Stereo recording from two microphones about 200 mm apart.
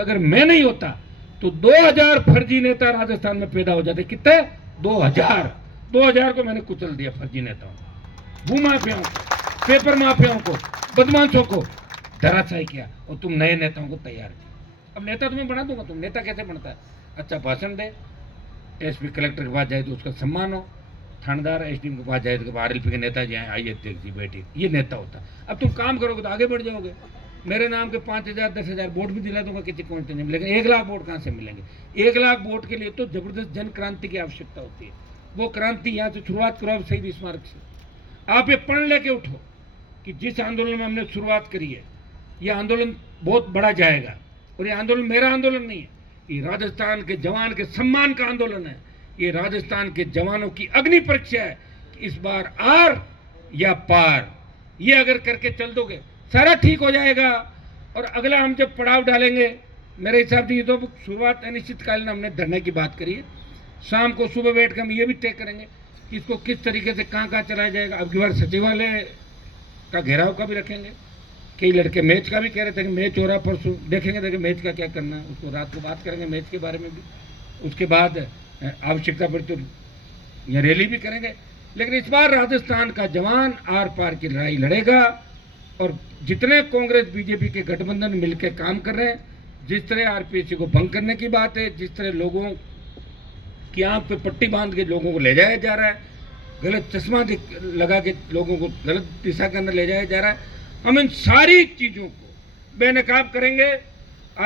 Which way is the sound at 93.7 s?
50° right (ahead or behind).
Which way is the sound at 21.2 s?
50° right (ahead or behind).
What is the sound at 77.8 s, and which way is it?
Speech, 50° right (ahead or behind).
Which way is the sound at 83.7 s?
50° right (ahead or behind).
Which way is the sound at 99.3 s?
50° right (ahead or behind).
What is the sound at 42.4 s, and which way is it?
A man's voice, 50° right (ahead or behind).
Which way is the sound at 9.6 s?
55° right (ahead or behind).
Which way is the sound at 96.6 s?
50° right (ahead or behind).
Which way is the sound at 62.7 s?
50° right (ahead or behind).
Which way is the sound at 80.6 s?
50° right (ahead or behind).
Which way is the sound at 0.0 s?
55° right (ahead or behind).